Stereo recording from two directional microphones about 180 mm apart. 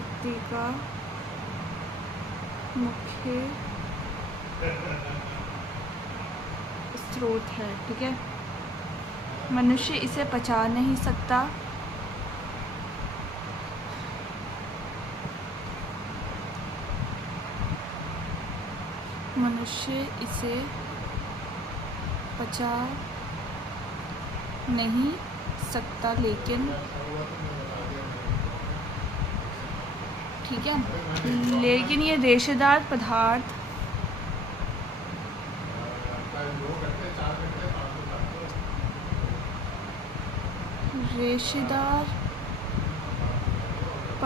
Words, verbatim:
टीका मुख्य स्रोत है। ठीक है, मनुष्य इसे पचा नहीं सकता, मनुष्य इसे पचा नहीं सकता लेकिन ठीक है लेकिन ये रेशेदार पदार्थ रेशेदार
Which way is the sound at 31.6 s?
5° right (ahead or behind).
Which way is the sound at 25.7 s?
20° right (ahead or behind).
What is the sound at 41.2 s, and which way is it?
Speech, 25° right (ahead or behind).